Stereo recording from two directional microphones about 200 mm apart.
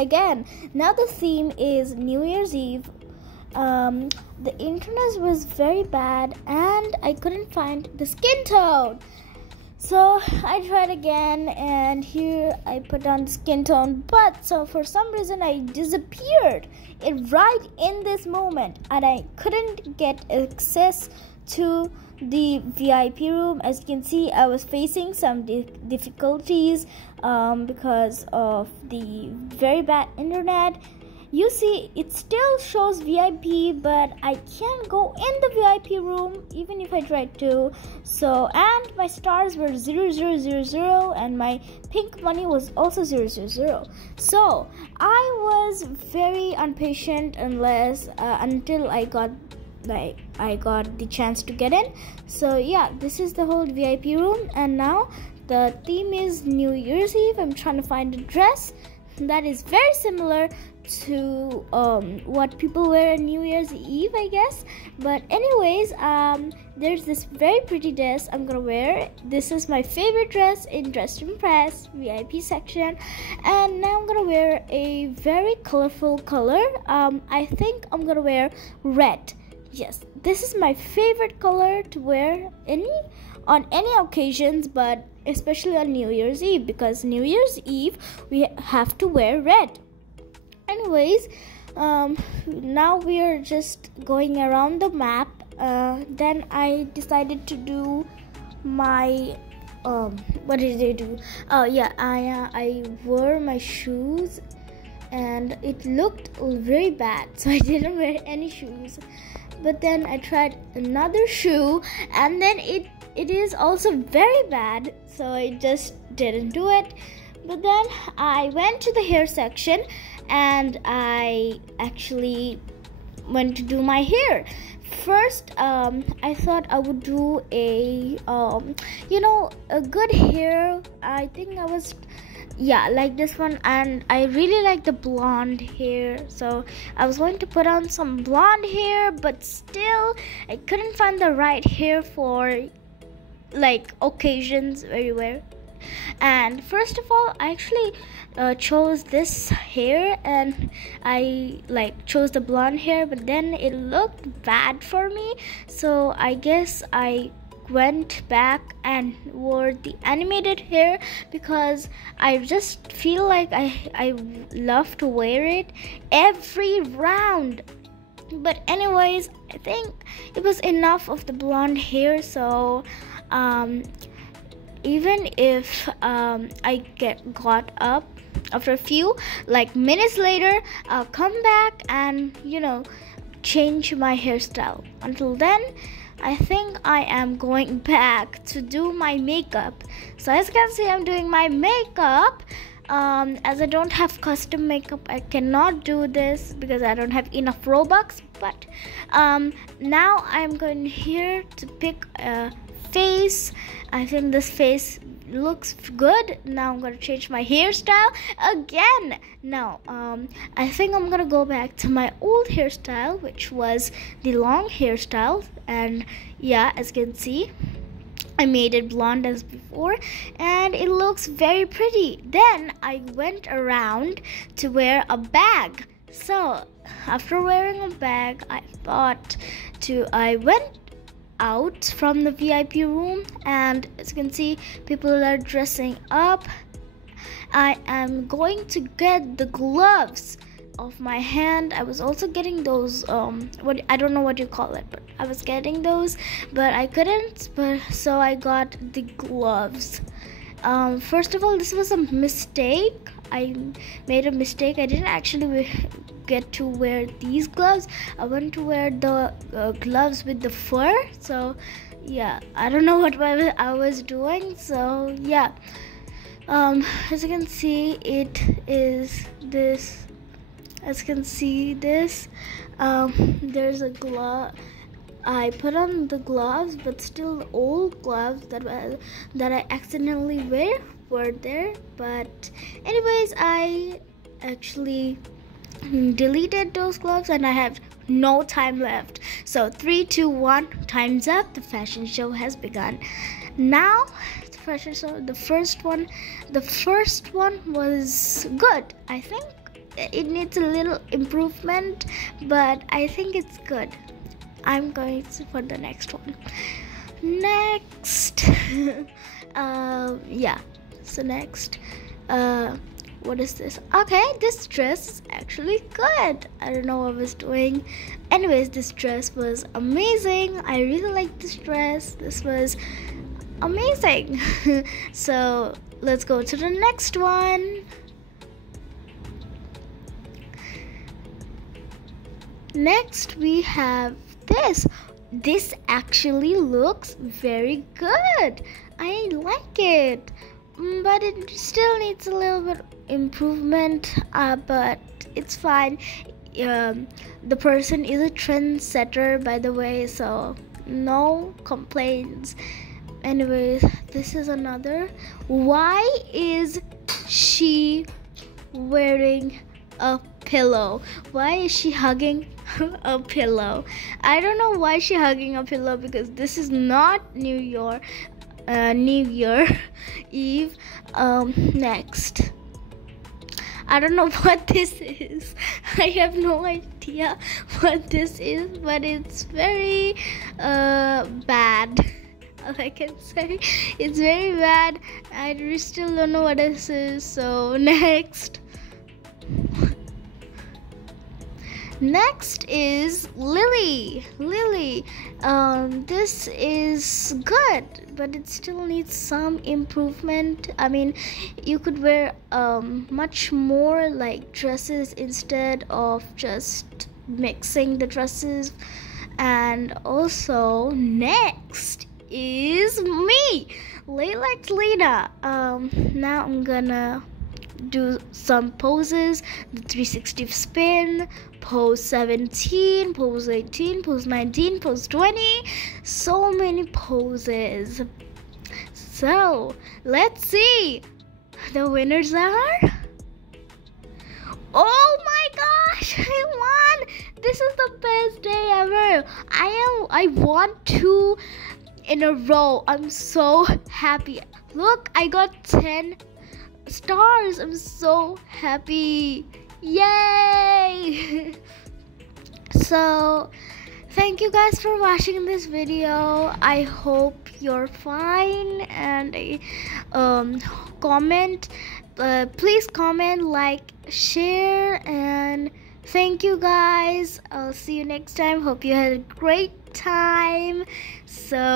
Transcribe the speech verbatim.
again. Now the theme is New Year's Eve. Um, the internet was very bad and I couldn't find the skin tone. So I tried again, and here I put on skin tone, but so for some reason I disappeared it right in this moment, and I couldn't get access to the V I P room. As you can see, I was facing some di difficulties um, because of the very bad internet. You see, it still shows V I P, but I can't go in the V I P room even if I tried to. So, and my stars were zero zero zero zero, and my pink money was also zero zero zero. So I was very impatient unless uh, until I got like I got the chance to get in. So yeah, this is the whole V I P room, and now the theme is New Year's Eve. I'm trying to find a dress that is very similar to um, what people wear on New Year's Eve, I guess. But anyways, um, there's this very pretty dress I'm gonna wear. This is my favorite dress in Dress to Impress V I P section, and now I'm gonna wear a very colorful color. um, I think I'm gonna wear red. Yes, this is my favorite color to wear any on any occasions, but especially on New Year's Eve, because New Year's Eve we have to wear red. Anyways, um, now we are just going around the map. Uh, then I decided to do my um, what did I do? Oh yeah, I uh, I wore my shoes, and it looked very bad, so I didn't wear any shoes. But then I tried another shoe, and then it it is also very bad, so I just didn't do it. But then I went to the hair section, and I actually went to do my hair. First, um, I thought I would do a, um, you know, a good hair. I think I was, yeah, like this one, and I really like the blonde hair. So I was going to put on some blonde hair, but still, I couldn't find the right hair for, like, occasions everywhere. And first of all, I actually uh, chose this hair, and I like chose the blonde hair, but then it looked bad for me, so I guess I went back and wore the animated hair, because I just feel like I, I love to wear it every round. But anyways, I think it was enough of the blonde hair, so um even if um, I get got up after a few like minutes later, I'll come back and, you know, change my hairstyle. Until then, I think I am going back to do my makeup. So as you can see, I'm doing my makeup. Um, as I don't have custom makeup, I cannot do this because I don't have enough Robux. But um, now I'm going here to pick a face. I think this face looks good. Now I'm gonna change my hairstyle again. Now um I think I'm gonna go back to my old hairstyle, which was the long hairstyle. And yeah, as you can see, I made it blonde as before, and it looks very pretty. Then I went around to wear a bag. So after wearing a bag, I thought to I went out from the V I P room, and as you can see, people are dressing up I am going to get the gloves off my hand. I was also getting those um what I don't know what you call it, but I was getting those, but I couldn't, but so I got the gloves. Um first of all, this was a mistake. I made a mistake. I didn't actually get to wear these gloves. I wanted to wear the uh, gloves with the fur. So yeah, I don't know what I was doing. So yeah, um as you can see, it is this. As you can see this, um, there's a glove. I put on the gloves, but still the old gloves that I, that I accidentally wear were there. But anyways, I actually deleted those gloves and I have no time left. So three, two, one, time's up. The fashion show has begun. Now, the fashion show, the first one, the first one was good, I think. It needs a little improvement, but I think it's good. I'm going for the next one. Next, uh, yeah. So next, uh, what is this? Okay, this dress is actually good. I don't know what I was doing. Anyways, this dress was amazing. I really like this dress. This was amazing. So let's go to the next one. Next, we have this. This actually looks very good. I like it, but it still needs a little bit improvement, uh, but it's fine. Um, the person is a trendsetter, by the way, so no complaints. Anyways, this is another. Why is she wearing a pillow? Why is she hugging a pillow? I don't know why she's hugging a pillow, because this is not New York, uh, New Year Eve. Um, next, I don't know what this is. I have no idea what this is, but it's very uh, bad. All I can say, it's very bad. I still don't know what this is. So next. Next is Lily. Lily. Um, this is good, but it still needs some improvement. I mean, you could wear um, much more like dresses instead of just mixing the dresses. And also, next is me, Laylax Lena. Um, now I'm gonna do some poses. The three sixty spin, pose seventeen, pose eighteen, pose nineteen, pose twenty. So many poses. So let's see. The winners are, oh my gosh, I won. This is the best day ever. I am I won two in a row. I'm so happy. Look, I got ten stars. I'm so happy. Yay. So thank you guys for watching this video. I hope you're fine, and um comment, uh, please comment, like, share, and thank you guys. I'll see you next time. Hope you had a great time. So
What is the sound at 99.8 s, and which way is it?
A woman's voice, 30° right (ahead or behind).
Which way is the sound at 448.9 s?
40° right (ahead or behind).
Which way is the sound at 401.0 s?
35° right (ahead or behind).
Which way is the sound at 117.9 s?
30° right (ahead or behind).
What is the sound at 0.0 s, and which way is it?
A woman's voice, 45° right (ahead or behind).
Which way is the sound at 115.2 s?
35° right (ahead or behind).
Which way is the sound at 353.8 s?
35° right (ahead or behind).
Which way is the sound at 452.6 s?
40° right (ahead or behind).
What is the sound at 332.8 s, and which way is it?
Speech, 35° right (ahead or behind).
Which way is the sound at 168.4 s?
25° right (ahead or behind).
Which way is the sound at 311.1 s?
30° right (ahead or behind).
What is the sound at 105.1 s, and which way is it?
A woman's voice, 40° right (ahead or behind).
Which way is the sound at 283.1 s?
35° right (ahead or behind).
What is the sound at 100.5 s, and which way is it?
A woman's voice, 45° right (ahead or behind).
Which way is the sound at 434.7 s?
40° right (ahead or behind).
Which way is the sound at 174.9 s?
30° right (ahead or behind).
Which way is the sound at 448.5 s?
40° right (ahead or behind).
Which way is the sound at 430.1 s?
40° right (ahead or behind).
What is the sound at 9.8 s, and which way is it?
A woman's voice, 35° right (ahead or behind).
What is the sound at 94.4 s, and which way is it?
A woman's voice, 45° right (ahead or behind).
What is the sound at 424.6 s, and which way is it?
A child's voice, 35° right (ahead or behind).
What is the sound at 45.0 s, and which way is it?
A woman's voice, 35° right (ahead or behind).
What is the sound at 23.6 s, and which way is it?
A woman's voice, 35° right (ahead or behind).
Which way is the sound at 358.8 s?
40° right (ahead or behind).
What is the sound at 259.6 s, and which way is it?
A woman's voice, 35° right (ahead or behind).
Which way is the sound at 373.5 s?
35° right (ahead or behind).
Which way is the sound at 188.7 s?
30° right (ahead or behind).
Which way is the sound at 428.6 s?
35° right (ahead or behind).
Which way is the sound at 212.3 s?
30° right (ahead or behind).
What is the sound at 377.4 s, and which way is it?
A woman's voice, 30° right (ahead or behind).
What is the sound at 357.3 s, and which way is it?
Music, 30° right (ahead or behind).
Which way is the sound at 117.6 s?
30° right (ahead or behind).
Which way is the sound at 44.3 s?
50° right (ahead or behind).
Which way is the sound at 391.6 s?
40° right (ahead or behind).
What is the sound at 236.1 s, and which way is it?
A woman's voice, 35° right (ahead or behind).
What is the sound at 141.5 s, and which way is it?
A woman's voice, 35° right (ahead or behind).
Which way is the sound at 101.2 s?
55° right (ahead or behind).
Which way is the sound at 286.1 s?
35° right (ahead or behind).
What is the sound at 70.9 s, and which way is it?
A woman's voice, 45° right (ahead or behind).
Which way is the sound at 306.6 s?
35° right (ahead or behind).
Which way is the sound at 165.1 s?
30° right (ahead or behind).